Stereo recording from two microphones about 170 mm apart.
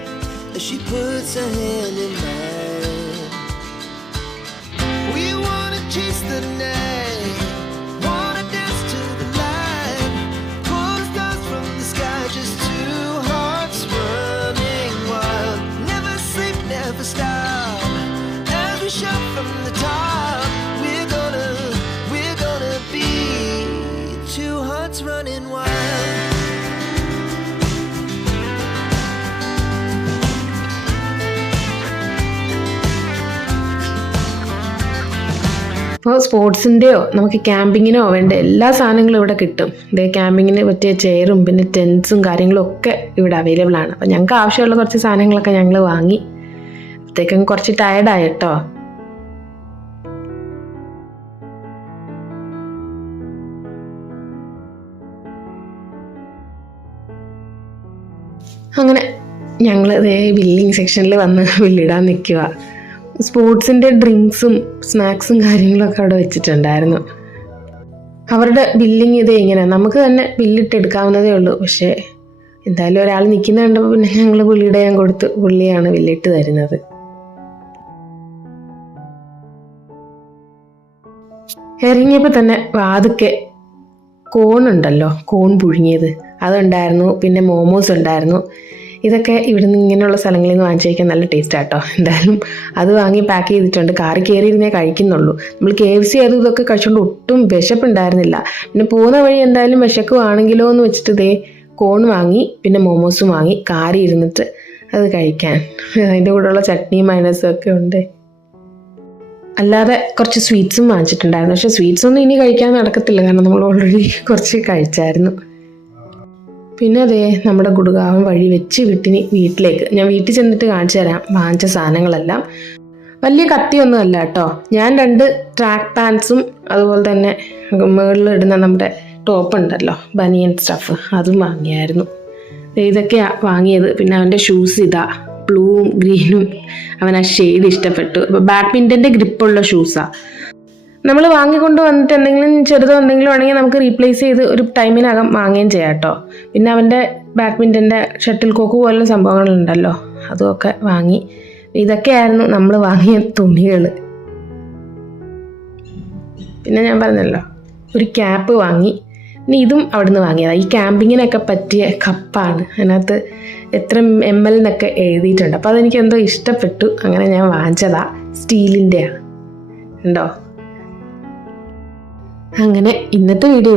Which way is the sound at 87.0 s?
10° right (ahead or behind).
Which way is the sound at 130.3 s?
10° right (ahead or behind).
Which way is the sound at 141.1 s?
5° right (ahead or behind).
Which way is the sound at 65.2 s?
15° right (ahead or behind).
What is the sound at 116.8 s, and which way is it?
A woman's voice, 20° right (ahead or behind).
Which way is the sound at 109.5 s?
10° right (ahead or behind).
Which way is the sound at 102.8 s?
Centre (ahead or behind).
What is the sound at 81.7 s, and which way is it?
Speech, 15° right (ahead or behind).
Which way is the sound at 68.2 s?
15° right (ahead or behind).